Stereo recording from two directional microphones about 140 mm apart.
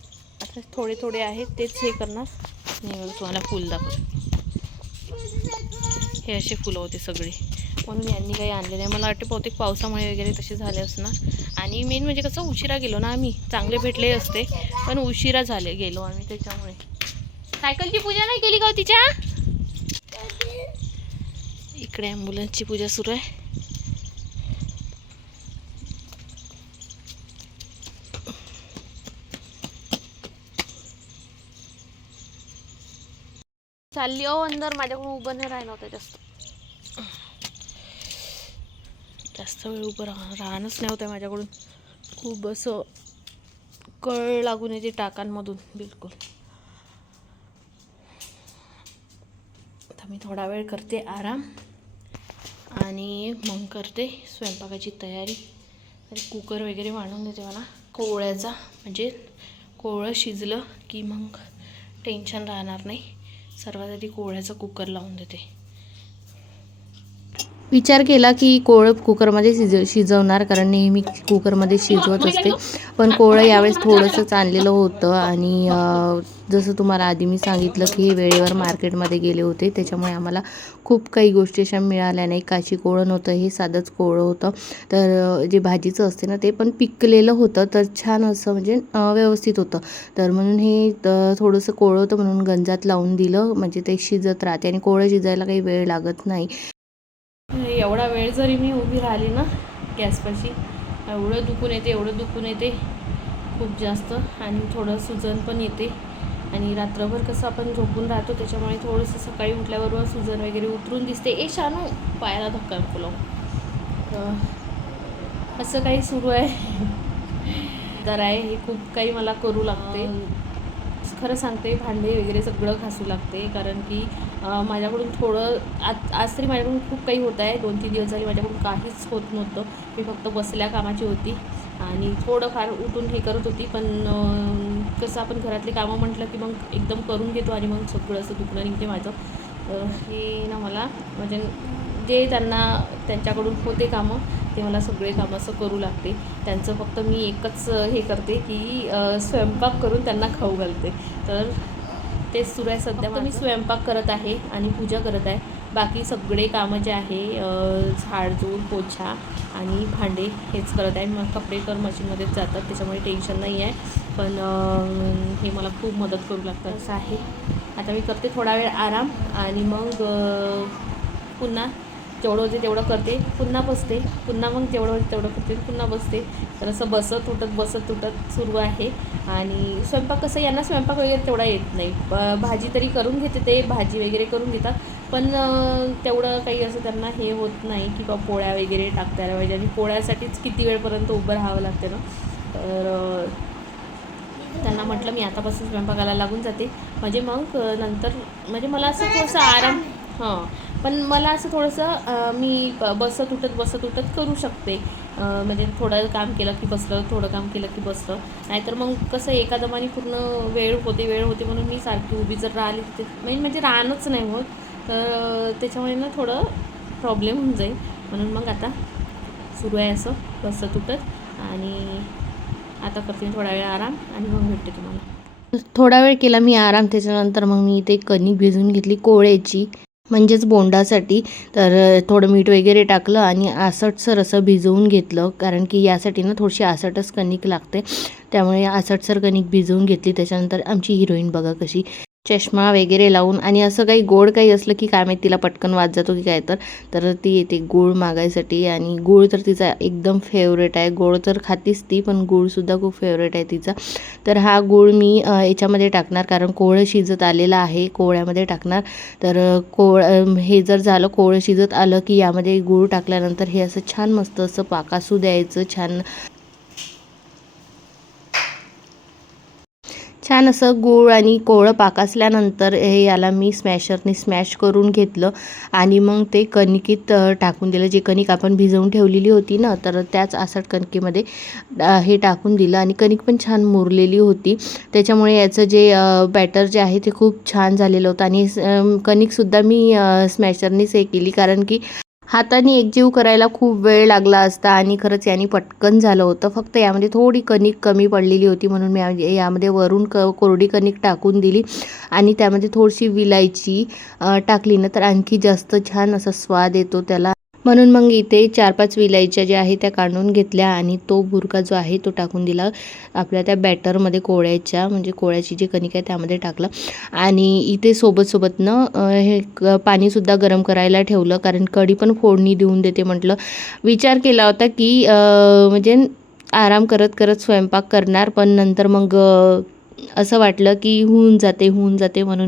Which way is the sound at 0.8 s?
10° right (ahead or behind).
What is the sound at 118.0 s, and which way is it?
Speech, 15° right (ahead or behind).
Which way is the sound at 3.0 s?
Centre (ahead or behind).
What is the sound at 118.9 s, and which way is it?
Speech, 15° right (ahead or behind).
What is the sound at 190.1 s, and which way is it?
Speech, 20° right (ahead or behind).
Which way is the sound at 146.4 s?
15° right (ahead or behind).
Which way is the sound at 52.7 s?
15° right (ahead or behind).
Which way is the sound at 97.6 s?
15° right (ahead or behind).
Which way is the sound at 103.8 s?
10° right (ahead or behind).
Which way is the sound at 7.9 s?
15° right (ahead or behind).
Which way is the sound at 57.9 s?
5° left (ahead or behind).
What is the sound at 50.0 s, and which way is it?
Speech, 5° right (ahead or behind).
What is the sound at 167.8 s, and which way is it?
A woman's voice, 20° right (ahead or behind).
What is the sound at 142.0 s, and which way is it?
Speech, 15° right (ahead or behind).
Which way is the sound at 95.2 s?
20° left (ahead or behind).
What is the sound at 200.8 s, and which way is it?
Speech, 20° right (ahead or behind).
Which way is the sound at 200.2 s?
5° right (ahead or behind).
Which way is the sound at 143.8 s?
15° right (ahead or behind).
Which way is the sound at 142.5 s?
15° right (ahead or behind).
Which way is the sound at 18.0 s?
25° right (ahead or behind).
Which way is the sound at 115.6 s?
15° right (ahead or behind).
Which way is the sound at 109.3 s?
10° right (ahead or behind).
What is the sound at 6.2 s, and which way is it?
Speech, 5° right (ahead or behind).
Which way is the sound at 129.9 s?
15° right (ahead or behind).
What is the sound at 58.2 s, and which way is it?
A woman's voice, 20° right (ahead or behind).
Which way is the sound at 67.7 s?
25° left (ahead or behind).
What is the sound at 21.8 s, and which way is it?
Speech, 5° right (ahead or behind).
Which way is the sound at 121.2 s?
15° right (ahead or behind).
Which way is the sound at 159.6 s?
15° right (ahead or behind).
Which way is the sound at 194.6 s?
15° right (ahead or behind).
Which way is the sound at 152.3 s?
15° right (ahead or behind).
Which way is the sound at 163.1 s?
15° right (ahead or behind).